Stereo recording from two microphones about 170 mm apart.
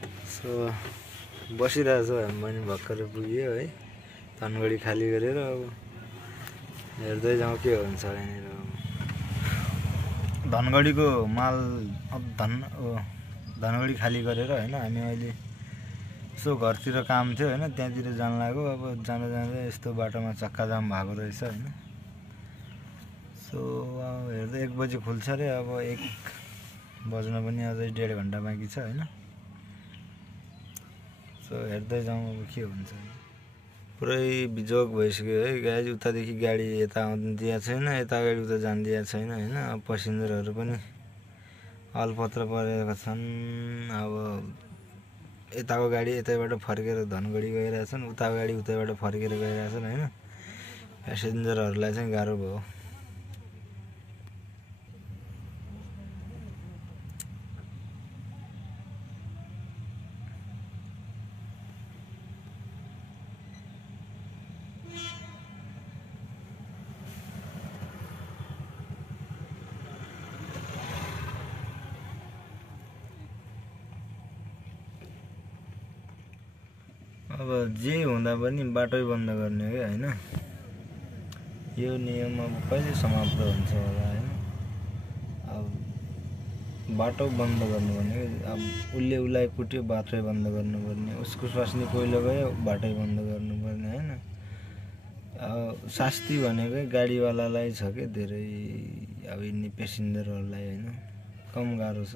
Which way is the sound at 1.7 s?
10° right (ahead or behind).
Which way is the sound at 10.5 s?
10° right (ahead or behind).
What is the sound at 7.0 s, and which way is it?
A man's voice, 10° right (ahead or behind).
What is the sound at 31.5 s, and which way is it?
Speech, 10° right (ahead or behind).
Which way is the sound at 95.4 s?
5° right (ahead or behind).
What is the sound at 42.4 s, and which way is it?
Speech, 20° left (ahead or behind).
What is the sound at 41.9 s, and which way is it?
A man's voice, centre (ahead or behind).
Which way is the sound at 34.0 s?
Centre (ahead or behind).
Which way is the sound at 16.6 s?
10° right (ahead or behind).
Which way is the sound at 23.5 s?
15° right (ahead or behind).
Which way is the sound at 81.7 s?
5° right (ahead or behind).